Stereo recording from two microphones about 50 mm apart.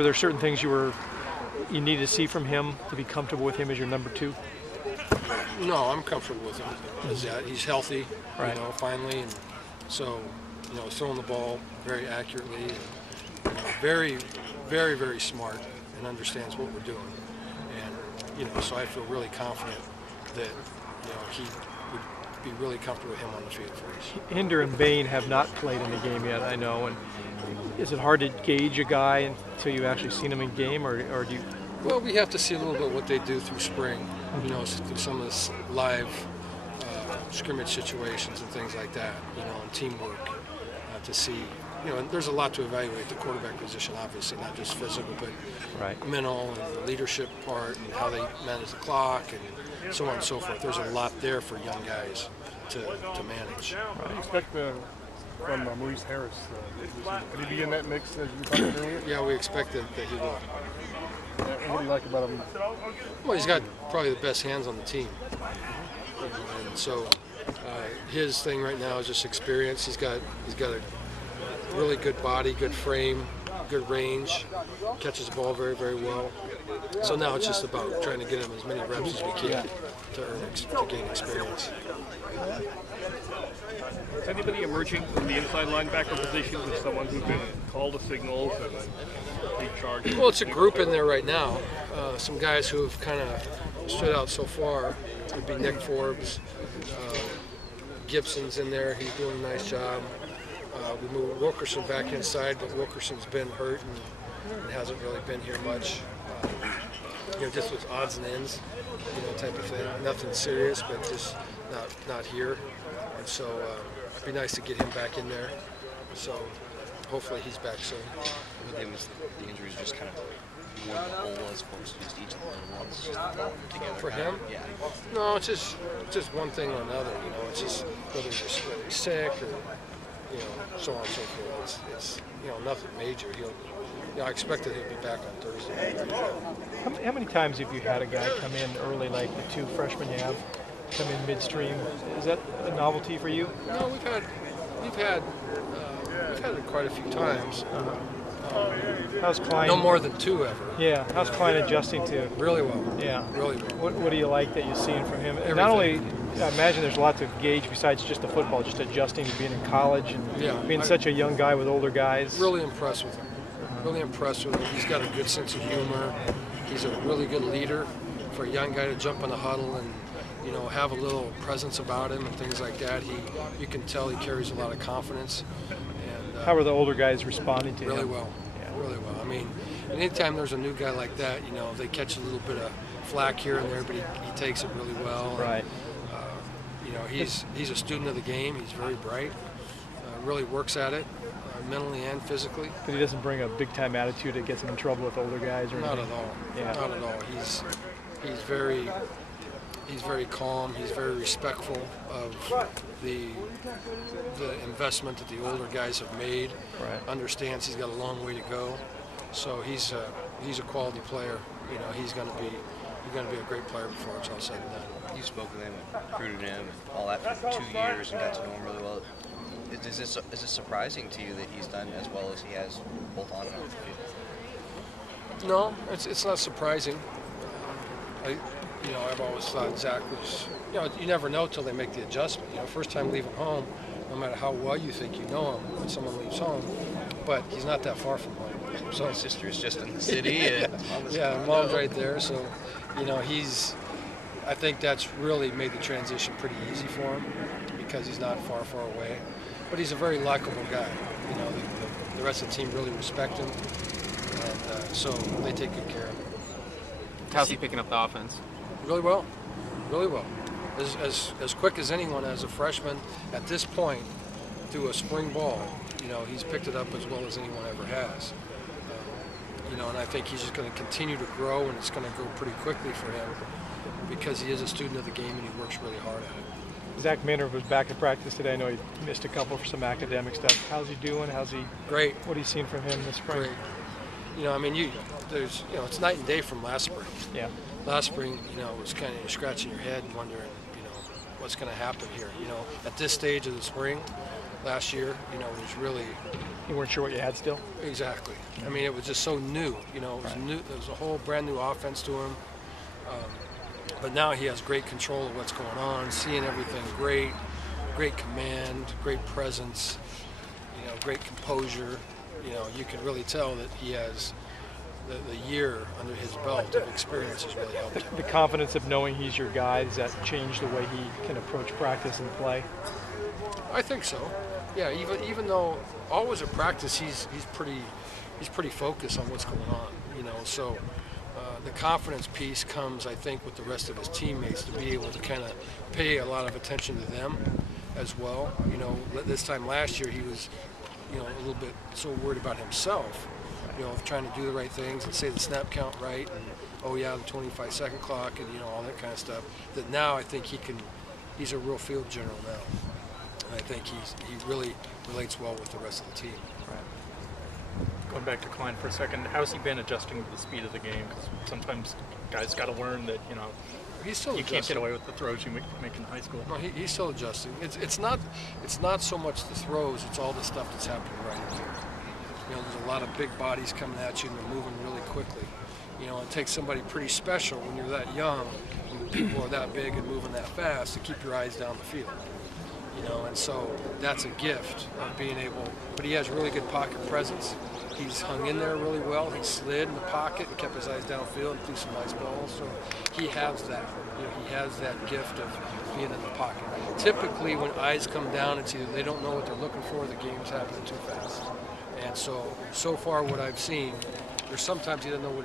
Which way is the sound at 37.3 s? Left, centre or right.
Centre.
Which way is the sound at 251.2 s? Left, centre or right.
Left.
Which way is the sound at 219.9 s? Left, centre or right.
Left.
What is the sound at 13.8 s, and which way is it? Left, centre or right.
Speech, centre.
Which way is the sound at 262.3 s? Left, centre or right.
Centre.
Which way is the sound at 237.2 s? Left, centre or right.
Centre.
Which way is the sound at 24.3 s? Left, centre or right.
Left.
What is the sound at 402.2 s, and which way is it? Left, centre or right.
Speech, centre.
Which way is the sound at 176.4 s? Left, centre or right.
Centre.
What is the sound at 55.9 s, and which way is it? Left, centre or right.
Speech, left.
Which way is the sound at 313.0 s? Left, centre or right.
Centre.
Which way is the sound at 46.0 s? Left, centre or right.
Centre.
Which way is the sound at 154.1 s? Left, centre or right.
Centre.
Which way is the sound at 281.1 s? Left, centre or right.
Left.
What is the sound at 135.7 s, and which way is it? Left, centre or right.
Speech, left.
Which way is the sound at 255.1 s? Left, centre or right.
Left.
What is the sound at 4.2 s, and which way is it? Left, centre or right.
Speech, left.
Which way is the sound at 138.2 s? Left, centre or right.
Centre.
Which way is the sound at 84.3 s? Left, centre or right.
Left.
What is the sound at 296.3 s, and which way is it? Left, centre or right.
Speech, left.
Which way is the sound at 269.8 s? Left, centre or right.
Centre.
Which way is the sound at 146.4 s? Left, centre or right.
Centre.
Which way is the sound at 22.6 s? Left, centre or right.
Centre.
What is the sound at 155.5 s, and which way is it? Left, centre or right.
Speech, centre.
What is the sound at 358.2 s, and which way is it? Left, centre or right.
Speech, centre.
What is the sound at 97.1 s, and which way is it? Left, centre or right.
Speech, centre.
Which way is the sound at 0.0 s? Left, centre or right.
Left.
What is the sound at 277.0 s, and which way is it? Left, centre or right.
Speech, centre.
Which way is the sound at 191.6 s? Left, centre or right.
Centre.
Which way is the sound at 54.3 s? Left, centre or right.
Left.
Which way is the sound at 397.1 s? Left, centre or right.
Centre.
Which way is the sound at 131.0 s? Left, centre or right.
Centre.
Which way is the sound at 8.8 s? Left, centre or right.
Centre.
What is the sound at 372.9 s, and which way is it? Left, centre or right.
Speech, centre.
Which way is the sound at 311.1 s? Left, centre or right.
Centre.